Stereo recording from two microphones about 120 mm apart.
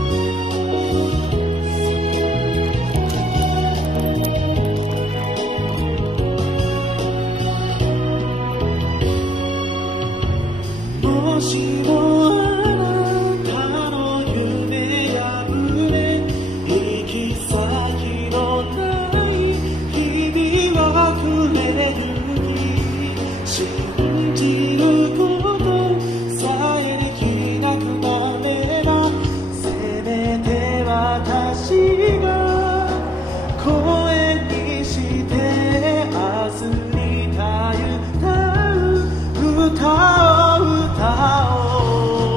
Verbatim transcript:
もしもあなたの夢破れ行き先のない日々はくれる日信じることさえできなくなればせめて私が声にして明日にたゆたう歌を歌おう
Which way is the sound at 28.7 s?
45° right (ahead or behind).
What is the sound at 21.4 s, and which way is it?
Music, 75° right (ahead or behind).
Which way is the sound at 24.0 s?
70° right (ahead or behind).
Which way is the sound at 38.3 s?
35° right (ahead or behind).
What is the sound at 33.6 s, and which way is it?
Music, 35° right (ahead or behind).